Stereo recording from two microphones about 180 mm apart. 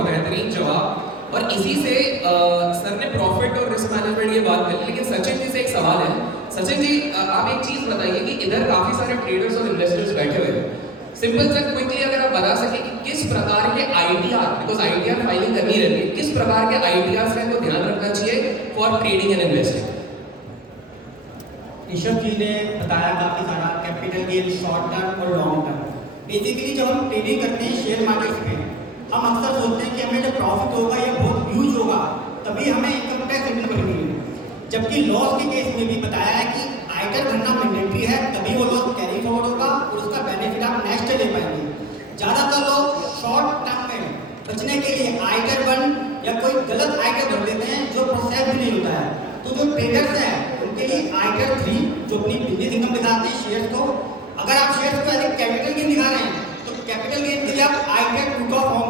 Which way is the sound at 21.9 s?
55° right (ahead or behind).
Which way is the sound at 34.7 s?
50° right (ahead or behind).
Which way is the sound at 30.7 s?
55° right (ahead or behind).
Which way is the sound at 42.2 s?
55° right (ahead or behind).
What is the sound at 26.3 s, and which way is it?
A woman's voice, 55° right (ahead or behind).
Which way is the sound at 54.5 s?
55° right (ahead or behind).